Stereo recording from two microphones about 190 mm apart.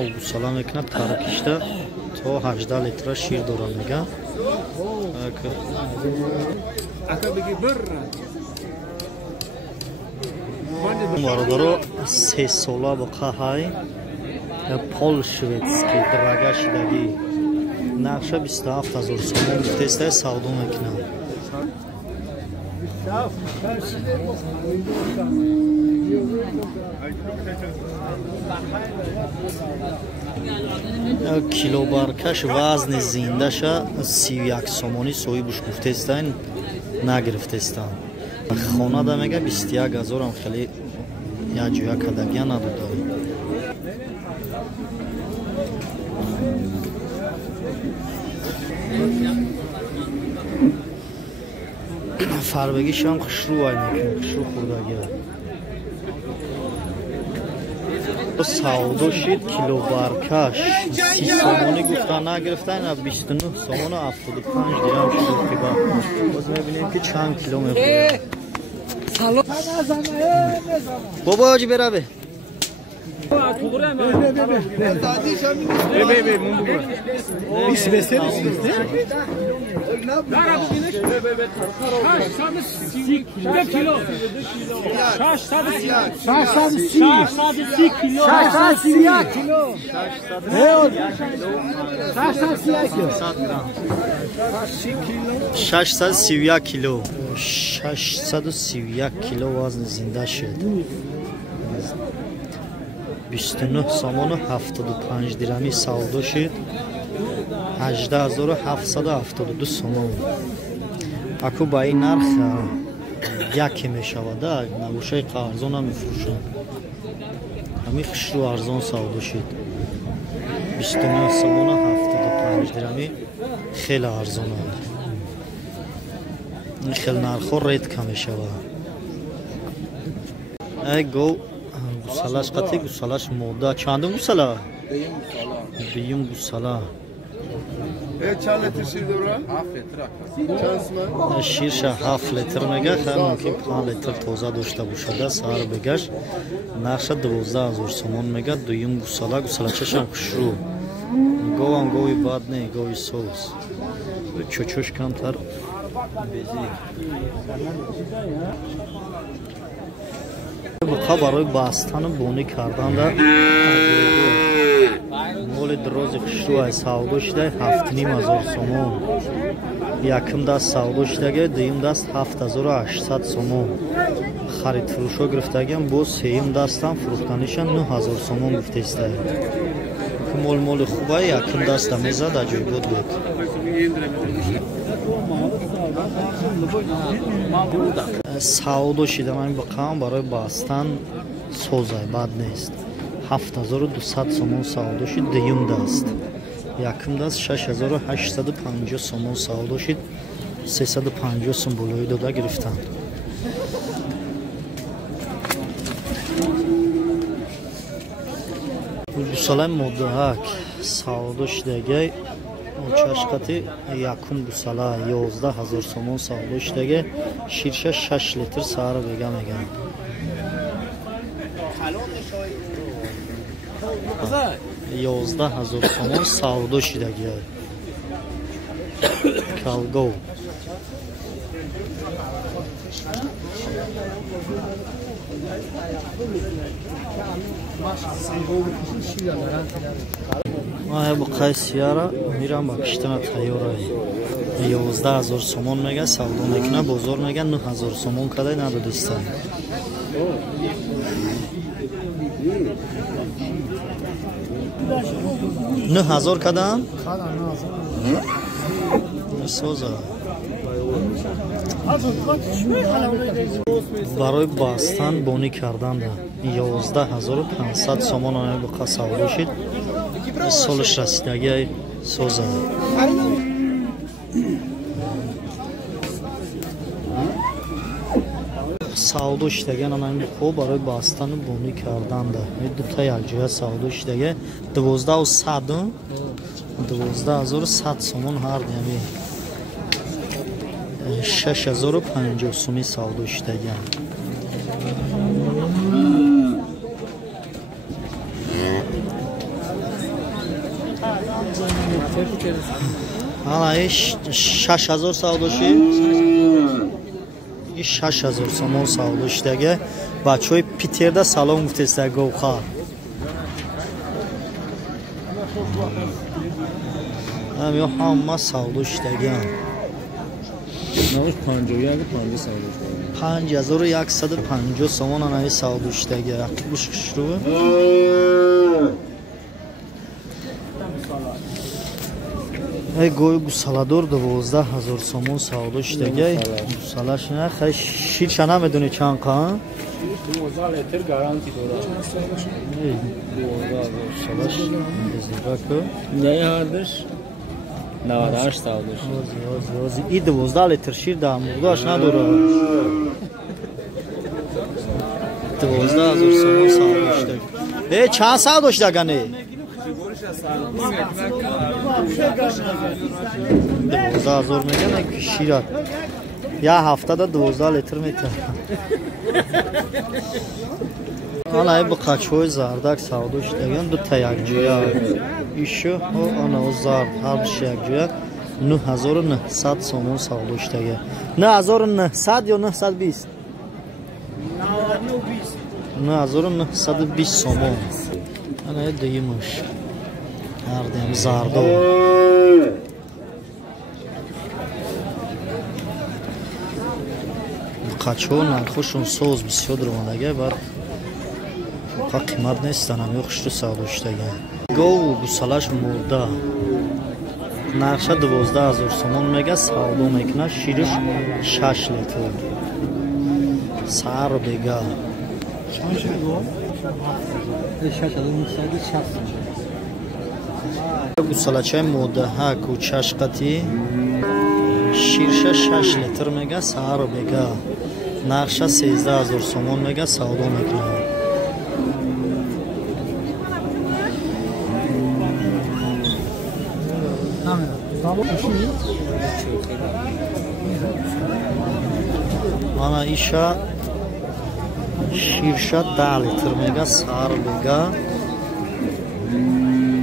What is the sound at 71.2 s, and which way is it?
Speech, 5° right (ahead or behind).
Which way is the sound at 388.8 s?
Centre (ahead or behind).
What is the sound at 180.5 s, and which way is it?
Speech, 5° left (ahead or behind).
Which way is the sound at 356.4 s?
65° left (ahead or behind).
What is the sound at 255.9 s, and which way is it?
Speech, centre (ahead or behind).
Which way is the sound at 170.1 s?
5° right (ahead or behind).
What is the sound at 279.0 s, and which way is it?
Speech, centre (ahead or behind).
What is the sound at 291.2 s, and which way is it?
Speech, 5° left (ahead or behind).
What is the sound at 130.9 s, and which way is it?
A man's voice, centre (ahead or behind).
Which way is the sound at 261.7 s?
25° left (ahead or behind).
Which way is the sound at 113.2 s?
65° right (ahead or behind).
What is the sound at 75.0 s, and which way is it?
A man's voice, 40° right (ahead or behind).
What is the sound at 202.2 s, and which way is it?
A man's voice, centre (ahead or behind).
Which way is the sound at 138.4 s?
70° right (ahead or behind).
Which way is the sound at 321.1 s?
55° left (ahead or behind).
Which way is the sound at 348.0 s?
35° right (ahead or behind).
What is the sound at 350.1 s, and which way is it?
Speech, 15° right (ahead or behind).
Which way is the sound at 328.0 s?
35° left (ahead or behind).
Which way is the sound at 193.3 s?
Centre (ahead or behind).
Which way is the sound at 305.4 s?
40° left (ahead or behind).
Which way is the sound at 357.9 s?
Centre (ahead or behind).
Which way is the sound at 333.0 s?
Centre (ahead or behind).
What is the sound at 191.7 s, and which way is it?
A man's voice, centre (ahead or behind).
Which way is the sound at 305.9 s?
55° left (ahead or behind).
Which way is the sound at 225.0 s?
Centre (ahead or behind).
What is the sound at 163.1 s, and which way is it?
Moo, 60° right (ahead or behind).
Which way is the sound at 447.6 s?
5° left (ahead or behind).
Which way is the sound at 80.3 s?
60° left (ahead or behind).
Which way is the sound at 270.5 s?
Centre (ahead or behind).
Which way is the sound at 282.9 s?
5° right (ahead or behind).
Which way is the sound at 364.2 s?
5° right (ahead or behind).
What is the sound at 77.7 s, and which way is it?
Speech, 40° left (ahead or behind).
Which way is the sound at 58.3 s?
5° right (ahead or behind).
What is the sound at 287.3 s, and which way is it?
Speech, centre (ahead or behind).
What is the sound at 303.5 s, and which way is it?
Speech, centre (ahead or behind).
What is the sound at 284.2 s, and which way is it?
Speech, centre (ahead or behind).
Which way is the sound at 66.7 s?
15° right (ahead or behind).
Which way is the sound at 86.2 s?
25° left (ahead or behind).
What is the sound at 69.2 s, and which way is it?
Speech, 50° right (ahead or behind).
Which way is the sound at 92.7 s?
60° right (ahead or behind).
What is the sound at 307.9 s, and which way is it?
Speech, 5° right (ahead or behind).